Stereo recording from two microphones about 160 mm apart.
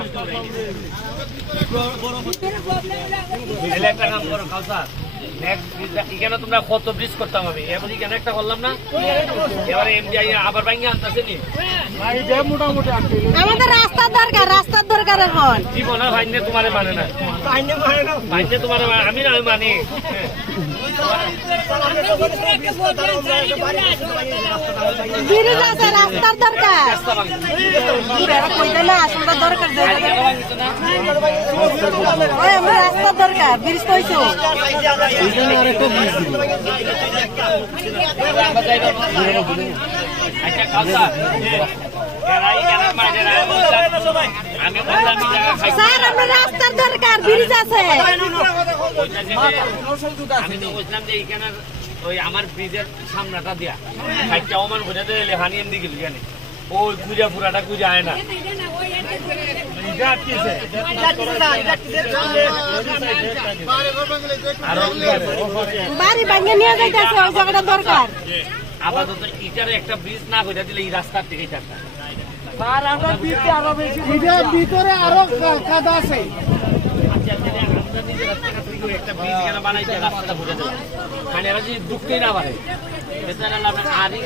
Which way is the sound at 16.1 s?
Centre (ahead or behind).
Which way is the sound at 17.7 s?
15° right (ahead or behind).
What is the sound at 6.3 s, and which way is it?
Speech, 10° right (ahead or behind).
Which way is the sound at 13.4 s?
15° right (ahead or behind).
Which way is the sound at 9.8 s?
10° right (ahead or behind).